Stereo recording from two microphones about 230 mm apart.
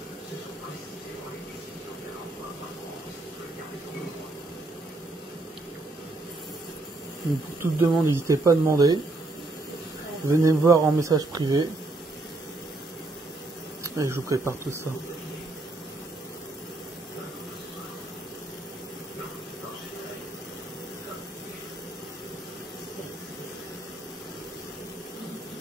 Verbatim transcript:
Donc, pour toute demande, n'hésitez pas à demander. Venez me voir en message privé. Et je vous prépare tout ça.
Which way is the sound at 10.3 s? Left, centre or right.
Centre.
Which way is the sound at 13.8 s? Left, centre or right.
Centre.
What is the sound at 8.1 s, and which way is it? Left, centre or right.
Speech, centre.